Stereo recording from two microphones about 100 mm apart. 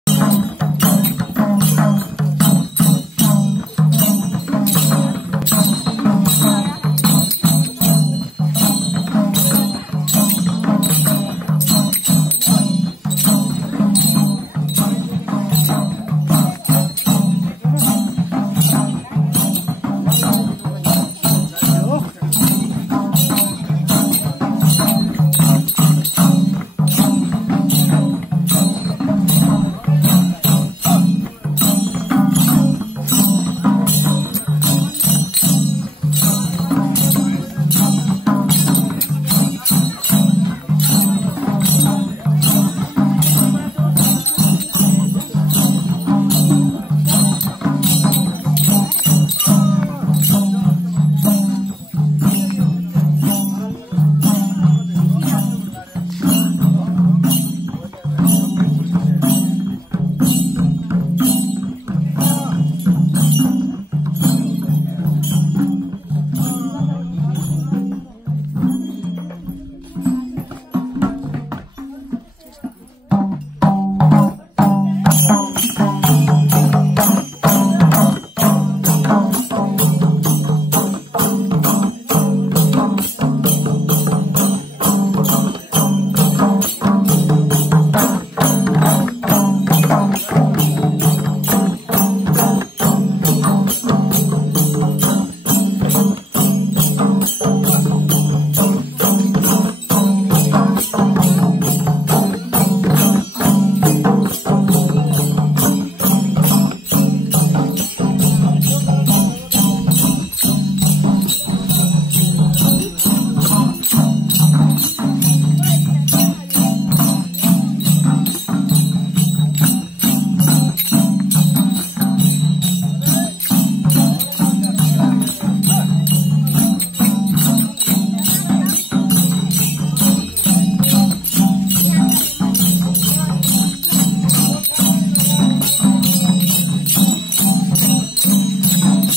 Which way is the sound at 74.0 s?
Centre (ahead or behind).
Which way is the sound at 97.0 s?
60° right (ahead or behind).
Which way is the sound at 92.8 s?
50° right (ahead or behind).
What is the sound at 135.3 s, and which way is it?
Jingle bell, 50° left (ahead or behind).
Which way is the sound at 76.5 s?
10° left (ahead or behind).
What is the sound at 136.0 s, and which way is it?
Music, 60° left (ahead or behind).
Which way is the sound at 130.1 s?
15° left (ahead or behind).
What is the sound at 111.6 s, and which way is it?
Jingle bell, 50° right (ahead or behind).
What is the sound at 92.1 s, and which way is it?
Music, 50° right (ahead or behind).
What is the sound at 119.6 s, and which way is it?
Jingle bell, 15° right (ahead or behind).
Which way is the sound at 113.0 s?
80° right.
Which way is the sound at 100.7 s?
55° right (ahead or behind).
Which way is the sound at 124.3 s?
Centre (ahead or behind).